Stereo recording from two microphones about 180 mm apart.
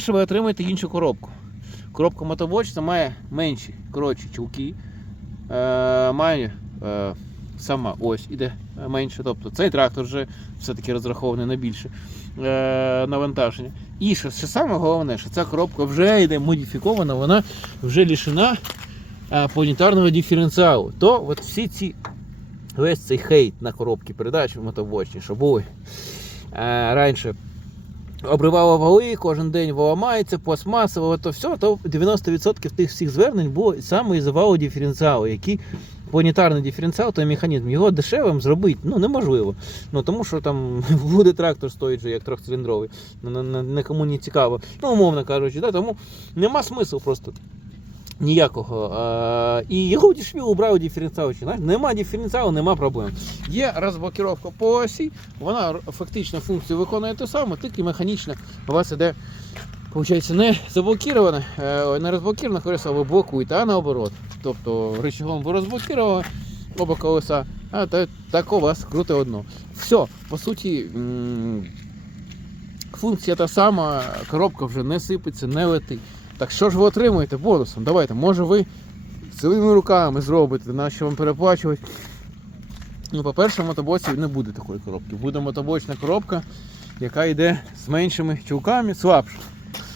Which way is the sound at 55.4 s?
30° right (ahead or behind).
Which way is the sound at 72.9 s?
20° right (ahead or behind).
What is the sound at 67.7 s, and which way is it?
Speech, 20° right (ahead or behind).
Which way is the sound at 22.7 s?
10° right (ahead or behind).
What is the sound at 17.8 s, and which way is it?
Speech, 45° right (ahead or behind).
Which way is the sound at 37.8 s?
20° right (ahead or behind).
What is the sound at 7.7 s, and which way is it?
Speech, 5° right (ahead or behind).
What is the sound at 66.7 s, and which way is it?
Speech, 20° right (ahead or behind).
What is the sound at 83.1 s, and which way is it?
Speech, 25° right (ahead or behind).